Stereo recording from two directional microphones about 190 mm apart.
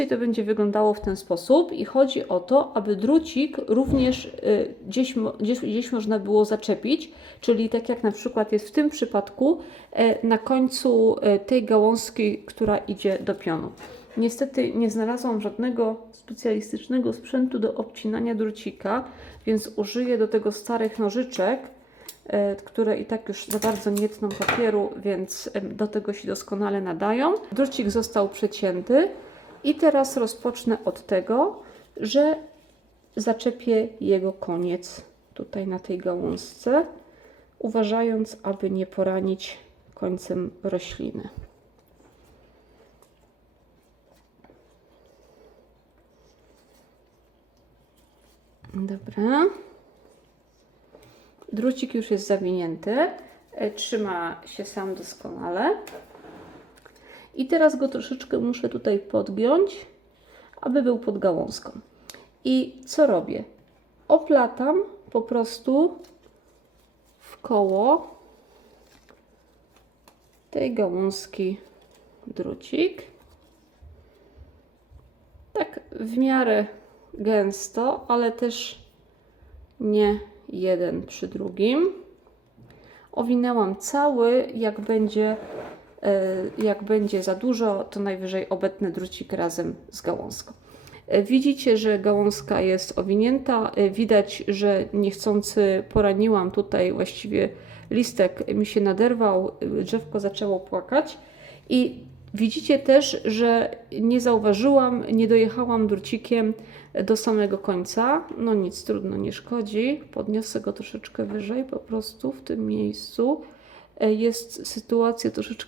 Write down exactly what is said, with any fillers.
To będzie wyglądało w ten sposób i chodzi o to, aby drucik również y, gdzieś, gdzieś, gdzieś można było zaczepić, czyli tak jak na przykład jest w tym przypadku y, na końcu y, tej gałązki, która idzie do pionu. Niestety nie znalazłam żadnego specjalistycznego sprzętu do obcinania drucika, więc użyję do tego starych nożyczek, które i tak już za bardzo nie tną papieru, więc do tego się doskonale nadają. Drucik został przecięty i teraz rozpocznę od tego, że zaczepię jego koniec tutaj na tej gałązce, uważając, aby nie poranić końcem rośliny. Dobra. Drucik już jest zawinięty, trzyma się sam doskonale. I teraz go troszeczkę muszę tutaj podgiąć, aby był pod gałązką. I co robię? Oplatam po prostu w koło tej gałązki drucik. Tak w miarę gęsto, ale też nie jeden przy drugim. Owinęłam cały, jak będzie, jak będzie za dużo, to najwyżej obetnę drucik razem z gałązką. Widzicie, że gałązka jest owinięta, widać, że niechcący poraniłam tutaj, właściwie listek mi się naderwał, drzewko zaczęło płakać i widzicie też, że nie zauważyłam, nie dojechałam drucikiem do samego końca. No nic, trudno, nie szkodzi. Podniosę go troszeczkę wyżej, po prostu w tym miejscu. Jest sytuacja troszeczkę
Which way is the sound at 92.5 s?
45° right (ahead or behind).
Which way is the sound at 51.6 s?
25° right (ahead or behind).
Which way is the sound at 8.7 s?
15° right (ahead or behind).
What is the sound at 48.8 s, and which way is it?
Speech, 40° right (ahead or behind).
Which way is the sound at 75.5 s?
30° right (ahead or behind).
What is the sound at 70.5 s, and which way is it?
Speech, 35° right (ahead or behind).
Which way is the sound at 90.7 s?
40° right (ahead or behind).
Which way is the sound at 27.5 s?
20° right (ahead or behind).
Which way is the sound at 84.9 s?
30° right (ahead or behind).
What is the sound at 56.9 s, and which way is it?
Speech, 15° right (ahead or behind).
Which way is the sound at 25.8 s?
15° left (ahead or behind).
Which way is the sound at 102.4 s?
45° right (ahead or behind).